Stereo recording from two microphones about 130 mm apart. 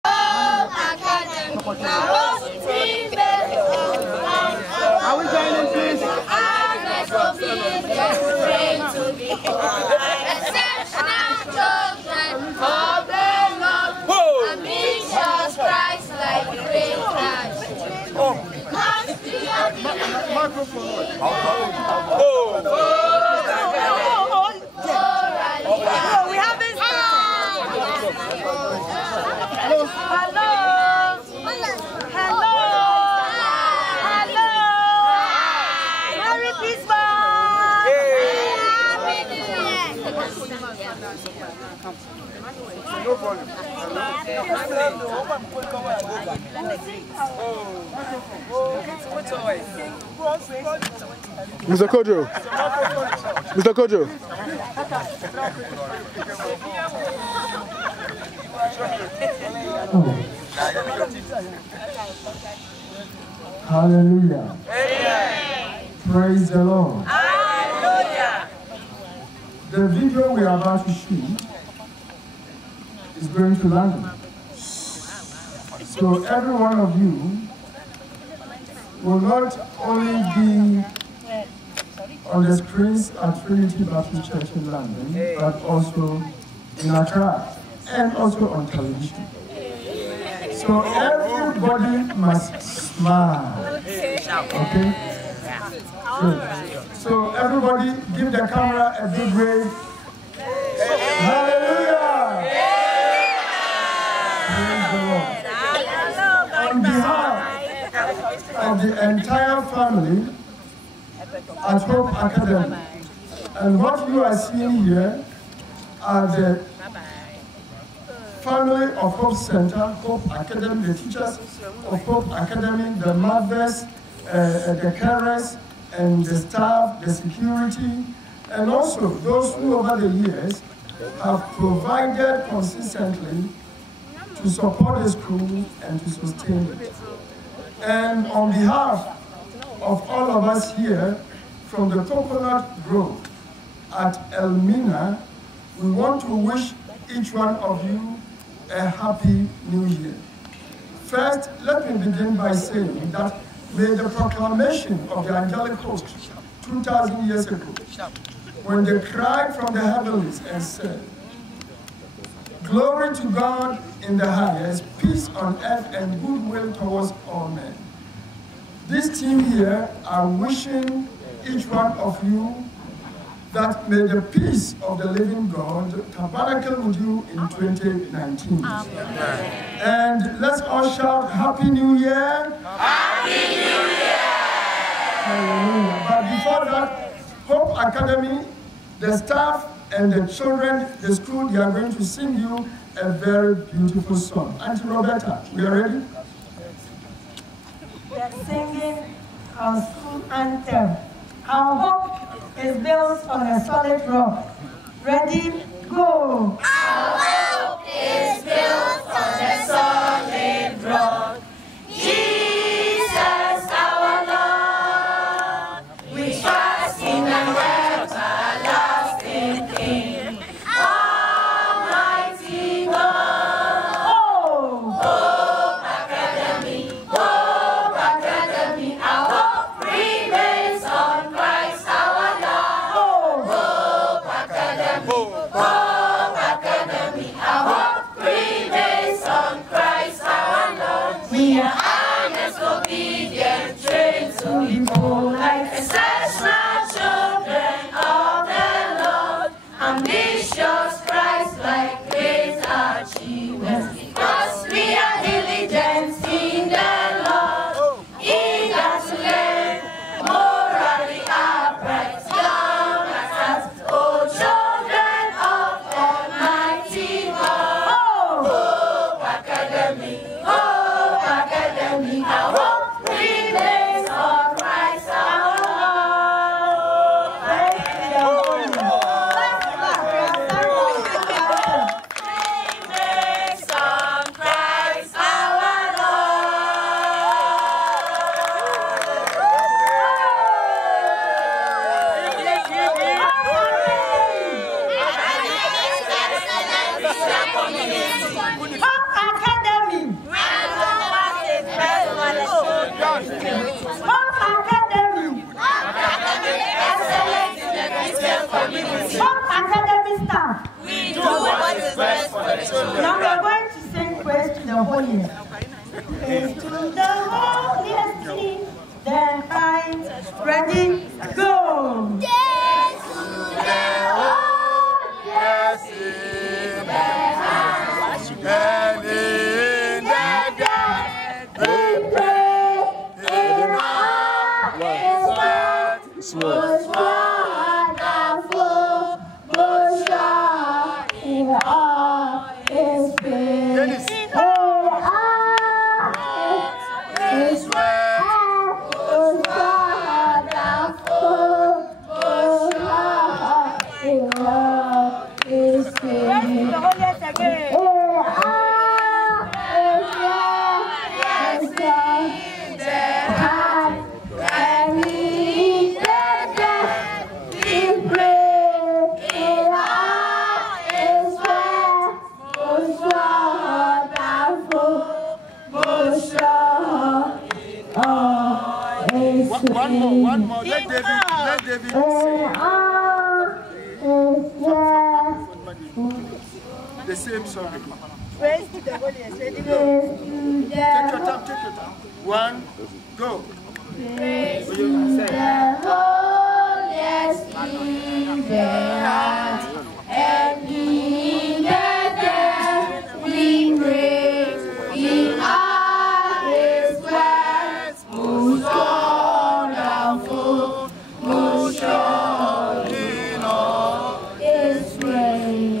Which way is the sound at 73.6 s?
20° left (ahead or behind).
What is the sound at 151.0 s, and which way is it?
A woman's voice, centre (ahead or behind).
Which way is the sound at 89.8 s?
10° right (ahead or behind).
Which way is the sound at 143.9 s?
Centre (ahead or behind).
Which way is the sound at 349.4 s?
5° left (ahead or behind).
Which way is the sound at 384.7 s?
30° left (ahead or behind).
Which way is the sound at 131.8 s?
Centre (ahead or behind).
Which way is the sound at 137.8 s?
Centre (ahead or behind).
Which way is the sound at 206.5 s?
Centre (ahead or behind).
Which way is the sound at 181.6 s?
Centre (ahead or behind).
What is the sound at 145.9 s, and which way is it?
A woman's voice, centre (ahead or behind).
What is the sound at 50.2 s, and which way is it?
Speech, 10° right (ahead or behind).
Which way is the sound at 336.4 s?
Centre (ahead or behind).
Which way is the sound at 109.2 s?
Centre (ahead or behind).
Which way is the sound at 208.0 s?
5° right (ahead or behind).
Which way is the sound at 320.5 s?
5° left (ahead or behind).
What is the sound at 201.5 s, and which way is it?
A woman's voice, centre (ahead or behind).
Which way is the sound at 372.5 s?
5° left (ahead or behind).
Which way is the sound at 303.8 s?
Centre (ahead or behind).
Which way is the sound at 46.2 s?
Centre (ahead or behind).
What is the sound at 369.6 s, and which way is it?
Crowd, 5° left (ahead or behind).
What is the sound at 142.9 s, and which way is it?
Speech, 15° left (ahead or behind).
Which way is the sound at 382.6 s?
30° left (ahead or behind).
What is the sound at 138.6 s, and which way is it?
A woman's voice, centre (ahead or behind).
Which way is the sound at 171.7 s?
25° left (ahead or behind).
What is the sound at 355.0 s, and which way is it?
Child singing, 5° left (ahead or behind).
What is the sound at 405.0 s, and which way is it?
Child singing, centre (ahead or behind).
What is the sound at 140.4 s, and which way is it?
A woman's voice, centre (ahead or behind).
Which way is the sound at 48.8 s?
Centre (ahead or behind).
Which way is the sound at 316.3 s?
10° right (ahead or behind).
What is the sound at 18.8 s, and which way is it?
Chatter, centre (ahead or behind).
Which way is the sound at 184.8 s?
Centre (ahead or behind).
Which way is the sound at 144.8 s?
15° left (ahead or behind).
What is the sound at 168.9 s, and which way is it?
Speech, centre (ahead or behind).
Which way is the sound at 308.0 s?
10° right (ahead or behind).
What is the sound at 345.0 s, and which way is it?
Child singing, 30° left (ahead or behind).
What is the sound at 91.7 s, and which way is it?
Speech, 5° right (ahead or behind).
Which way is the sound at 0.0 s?
Centre (ahead or behind).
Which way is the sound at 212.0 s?
Centre (ahead or behind).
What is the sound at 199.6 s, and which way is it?
Speech, 5° left (ahead or behind).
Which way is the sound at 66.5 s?
20° left (ahead or behind).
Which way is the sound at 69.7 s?
5° left (ahead or behind).